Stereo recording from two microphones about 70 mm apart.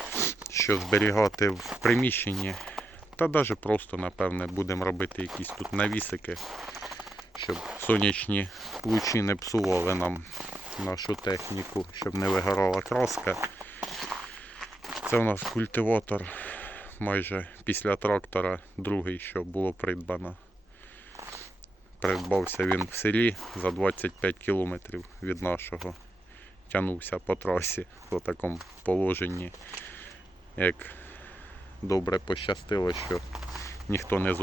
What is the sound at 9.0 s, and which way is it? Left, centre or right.
Speech, left.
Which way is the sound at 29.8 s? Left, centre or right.
Left.